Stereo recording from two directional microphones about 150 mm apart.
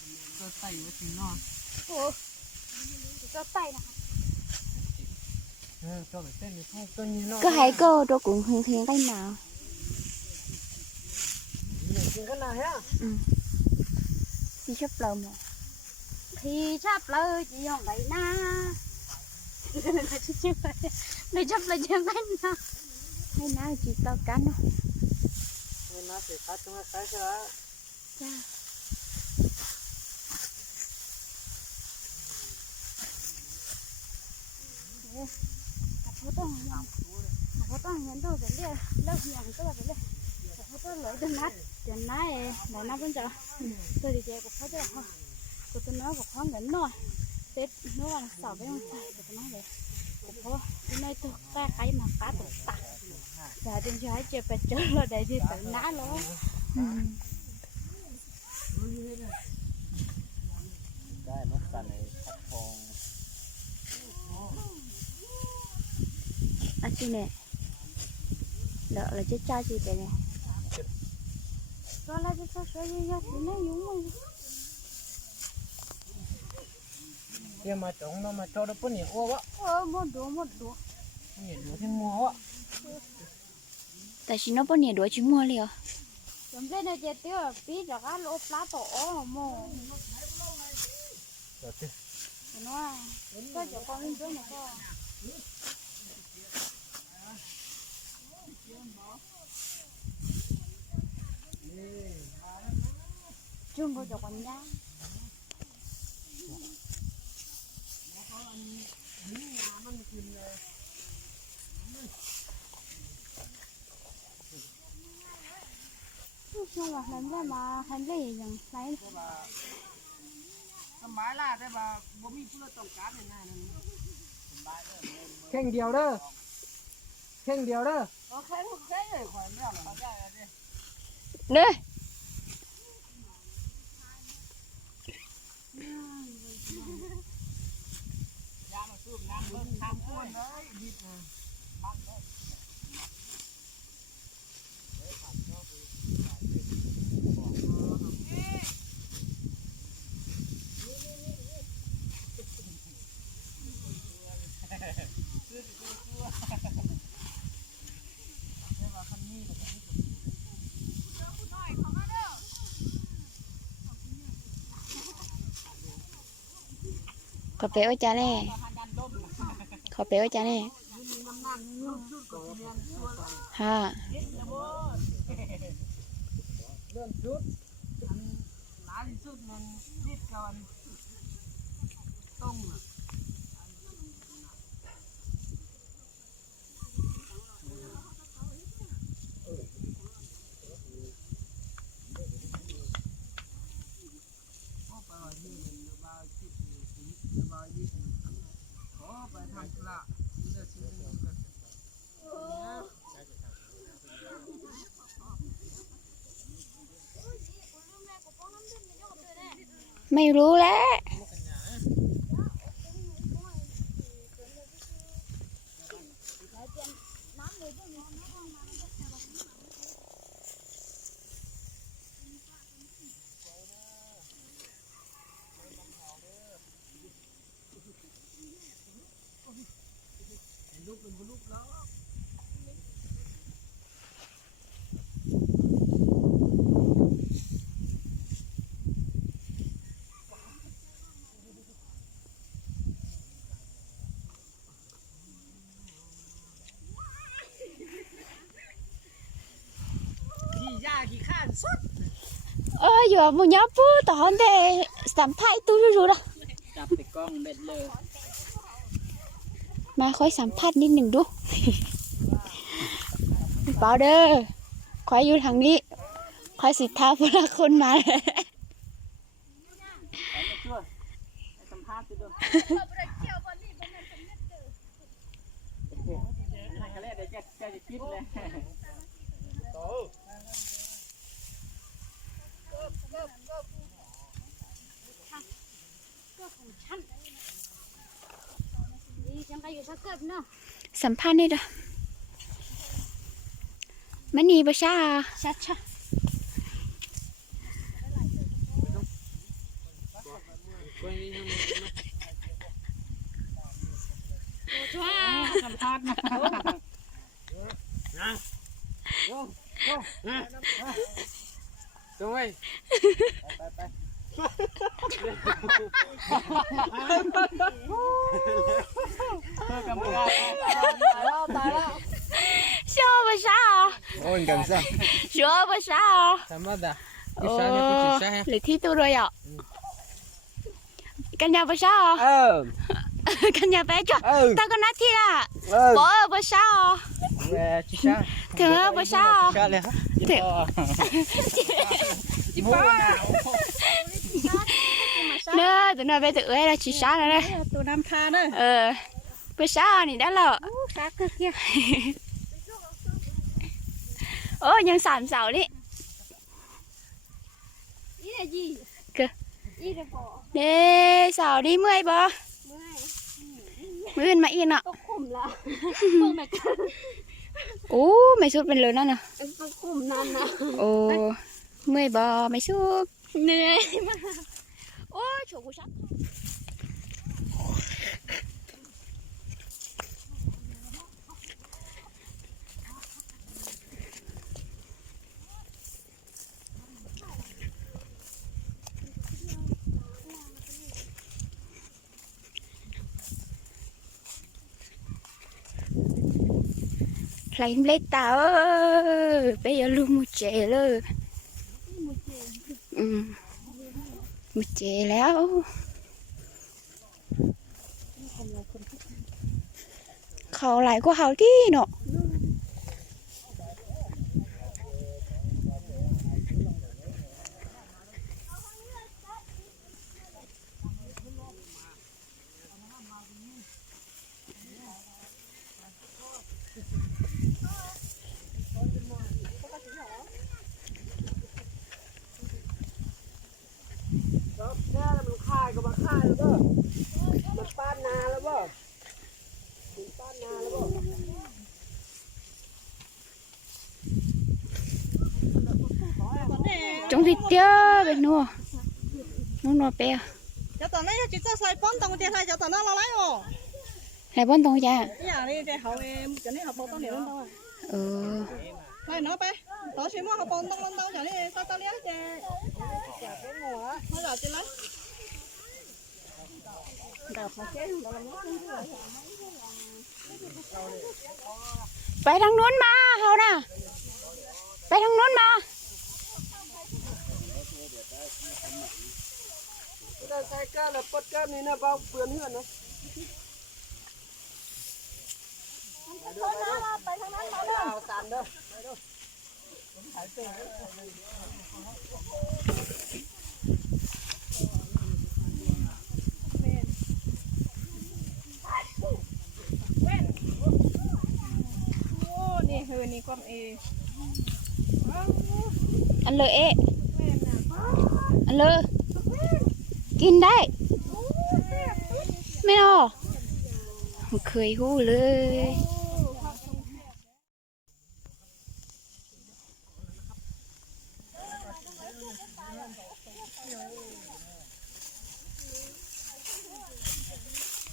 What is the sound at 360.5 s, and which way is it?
Speech, centre (ahead or behind).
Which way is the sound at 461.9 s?
40° right (ahead or behind).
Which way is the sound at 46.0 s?
25° left (ahead or behind).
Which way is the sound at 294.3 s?
10° left (ahead or behind).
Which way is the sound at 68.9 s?
5° left (ahead or behind).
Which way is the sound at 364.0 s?
10° right (ahead or behind).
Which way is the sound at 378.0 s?
20° left (ahead or behind).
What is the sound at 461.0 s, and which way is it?
Speech, 65° right (ahead or behind).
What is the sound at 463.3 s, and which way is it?
Speech, centre (ahead or behind).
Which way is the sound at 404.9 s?
25° left (ahead or behind).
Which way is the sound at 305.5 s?
10° left (ahead or behind).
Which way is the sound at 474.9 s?
20° right (ahead or behind).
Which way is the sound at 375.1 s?
15° right (ahead or behind).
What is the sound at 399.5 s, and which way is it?
Speech, 5° right (ahead or behind).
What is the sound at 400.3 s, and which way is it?
Speech, 5° right (ahead or behind).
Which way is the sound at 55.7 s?
25° left (ahead or behind).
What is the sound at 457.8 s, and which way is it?
Speech, centre (ahead or behind).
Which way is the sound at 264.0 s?
30° right (ahead or behind).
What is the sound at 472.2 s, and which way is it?
Speech, 10° right (ahead or behind).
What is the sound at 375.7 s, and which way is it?
Speech, 35° right (ahead or behind).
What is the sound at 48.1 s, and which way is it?
Snake, 30° left (ahead or behind).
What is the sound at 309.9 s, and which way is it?
Speech, 10° left (ahead or behind).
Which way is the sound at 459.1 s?
80° right.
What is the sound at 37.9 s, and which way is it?
Speech, 15° right (ahead or behind).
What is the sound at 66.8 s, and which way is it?
Snake, 5° left (ahead or behind).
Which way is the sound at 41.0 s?
25° left (ahead or behind).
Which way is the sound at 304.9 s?
35° right (ahead or behind).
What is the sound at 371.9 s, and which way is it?
Speech, 20° right (ahead or behind).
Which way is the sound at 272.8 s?
65° left (ahead or behind).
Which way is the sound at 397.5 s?
15° right (ahead or behind).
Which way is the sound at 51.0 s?
30° left (ahead or behind).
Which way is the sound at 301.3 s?
5° left (ahead or behind).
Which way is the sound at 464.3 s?
40° right (ahead or behind).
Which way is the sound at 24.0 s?
5° right (ahead or behind).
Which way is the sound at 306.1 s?
10° left (ahead or behind).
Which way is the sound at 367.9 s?
35° right (ahead or behind).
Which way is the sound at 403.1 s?
Centre (ahead or behind).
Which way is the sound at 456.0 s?
90° right.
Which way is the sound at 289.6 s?
10° right (ahead or behind).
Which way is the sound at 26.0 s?
5° left (ahead or behind).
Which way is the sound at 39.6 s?
30° left (ahead or behind).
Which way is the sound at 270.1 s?
10° right (ahead or behind).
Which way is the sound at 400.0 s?
10° left (ahead or behind).